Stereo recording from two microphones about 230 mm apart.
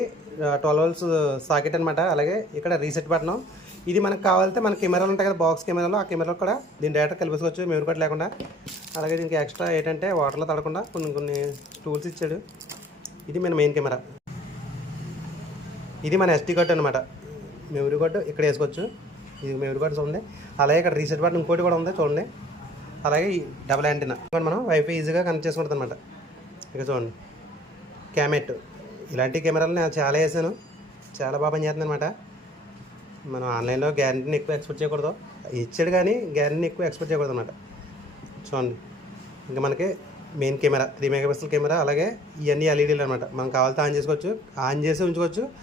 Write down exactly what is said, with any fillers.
Twelve volts socket అనమాట. అలాగే ఇక్కడ రీసెట్ బటన్. ఇది మనకు కావాలంటే మన కెమెరాలు ఉంటాయి కదా, బాక్స్ కెమెరాలో, ఆ కెమెరాలో కూడా దీని డైరెక్ట్ కలిపేసుకోవచ్చు మెమరీ కార్డ్ లేకుండా. అలాగే దీనికి ఎక్స్ట్రా ఏంటంటే వాటర్లో తడకుండా కొన్ని కొన్ని టూల్స్ ఇచ్చాడు. ఇది మన మెయిన్ కెమెరా. ఇది మన ఎస్డీ కార్డ్ అనమాట. మెమరీ కార్డ్ ఇక్కడ వేసుకోవచ్చు. ఇది మెమరీ కార్డ్ చూడండి. అలాగే ఇక్కడ రీసెట్ బటన్ ఇంకోటి కూడా ఉంది చూడండి. అలాగే డబుల్ యాంటీనా మనం వైఫై ఈజీగా కనెక్ట్ చేసుకుంటుంది అనమాట. ఇక చూడండి క్యామెట్. ఇలాంటి కెమెరాలు నేను చాలా వేసాను, చాలా బాగా పనిచేస్తుంది అనమాట. మనం ఆన్లైన్లో గ్యారెంటీని ఎక్కువ ఎక్స్పెక్ట్ చేయకూడదు. ఇచ్చాడు కానీ గ్యారెంటీని ఎక్కువ ఎక్స్పెక్ట్ చేయకూడదు అనమాట. చూడండి ఇంకా మనకి main camera three mega pixel camera. అలాగే ఇవన్నీ ఎల్ఈడీలు అనమాట. మనం కావాలితే ఆన్ చేసుకోవచ్చు, ఆన్ చేసి ఉంచుకోవచ్చు.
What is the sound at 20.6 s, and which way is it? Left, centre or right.
A man's voice, centre.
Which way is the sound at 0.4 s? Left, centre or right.
Centre.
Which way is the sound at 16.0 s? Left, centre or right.
Centre.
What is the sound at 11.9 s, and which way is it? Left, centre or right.
Speech, centre.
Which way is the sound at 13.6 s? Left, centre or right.
Centre.